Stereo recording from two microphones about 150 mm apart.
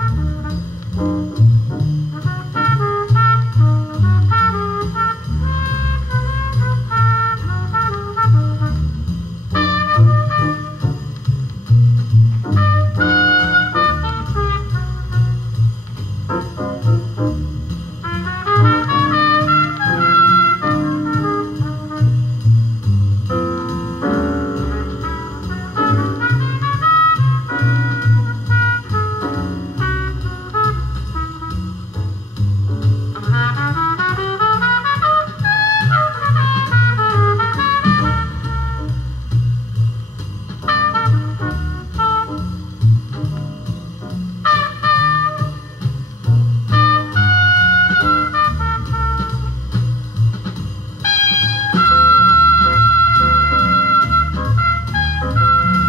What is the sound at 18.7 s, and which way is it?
Music, 20° left (ahead or behind).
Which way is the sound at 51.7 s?
20° left (ahead or behind).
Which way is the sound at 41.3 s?
25° left (ahead or behind).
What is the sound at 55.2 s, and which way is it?
Organ, 20° left (ahead or behind).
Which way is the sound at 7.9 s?
25° left (ahead or behind).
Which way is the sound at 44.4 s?
20° left (ahead or behind).